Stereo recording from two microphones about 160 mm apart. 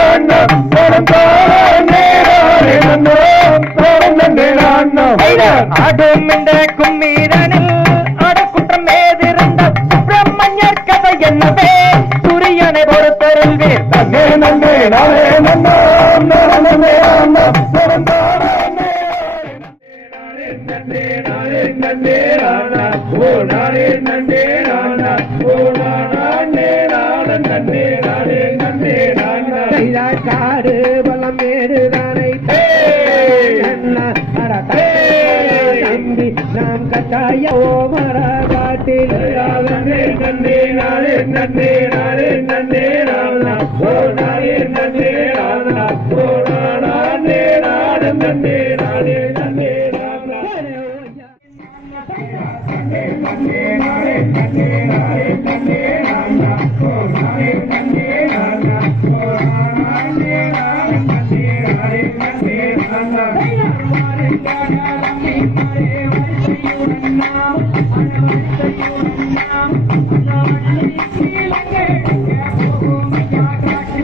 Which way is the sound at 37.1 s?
30° right (ahead or behind).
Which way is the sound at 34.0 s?
40° right (ahead or behind).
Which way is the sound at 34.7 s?
25° right (ahead or behind).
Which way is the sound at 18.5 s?
15° left (ahead or behind).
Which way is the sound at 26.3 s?
30° right (ahead or behind).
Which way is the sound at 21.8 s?
30° right (ahead or behind).